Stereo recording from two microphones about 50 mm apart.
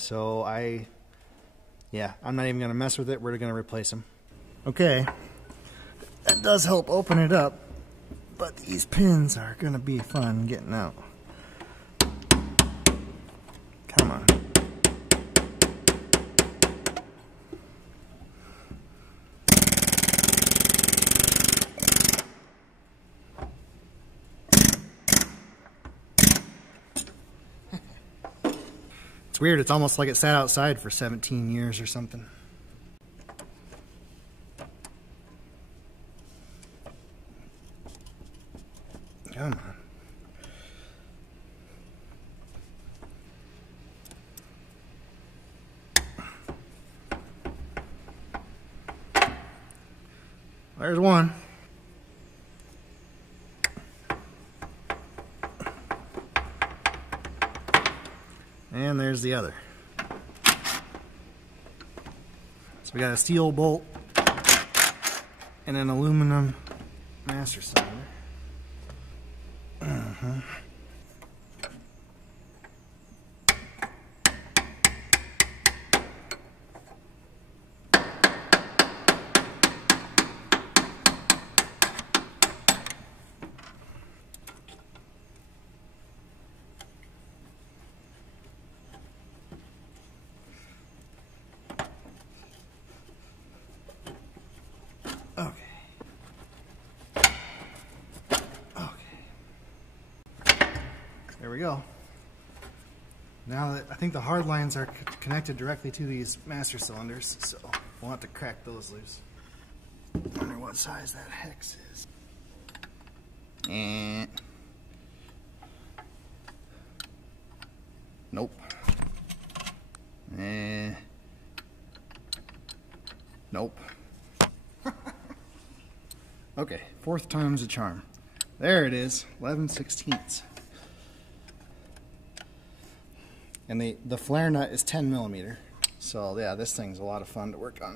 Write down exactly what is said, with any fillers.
So I, yeah, I'm not even going to mess with it. We're going to replace them. Okay, that does help open it up, but these pins are going to be fun getting out. Come on. It's weird, it's almost like it sat outside for seventeen years or something. Come on. There's one. And there's the other. So we got a steel bolt and an aluminum master cylinder. Uh-huh. Okay. There we go. Now that I think the hard lines are connected directly to these master cylinders, so we'll have to crack those loose. I wonder what size that hex is. And nope. Eh. Nope. Okay, fourth time's a charm. There it is, eleven sixteenths. And the, the flare nut is ten millimeter. So yeah, this thing's a lot of fun to work on.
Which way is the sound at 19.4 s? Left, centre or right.
Right.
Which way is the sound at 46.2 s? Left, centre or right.
Right.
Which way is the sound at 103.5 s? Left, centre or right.
Left.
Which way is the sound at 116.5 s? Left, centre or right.
Left.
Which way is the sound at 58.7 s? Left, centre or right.
Right.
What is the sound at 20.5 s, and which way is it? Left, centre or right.
Engine, right.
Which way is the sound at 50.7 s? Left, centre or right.
Right.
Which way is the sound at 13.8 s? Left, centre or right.
Right.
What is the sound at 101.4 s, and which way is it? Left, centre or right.
Speech, left.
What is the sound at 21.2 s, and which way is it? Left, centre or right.
Mechanisms, right.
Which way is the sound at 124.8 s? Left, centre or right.
Centre.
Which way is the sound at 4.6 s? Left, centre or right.
Right.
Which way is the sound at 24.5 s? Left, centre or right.
Left.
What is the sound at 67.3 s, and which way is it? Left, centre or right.
Speech, right.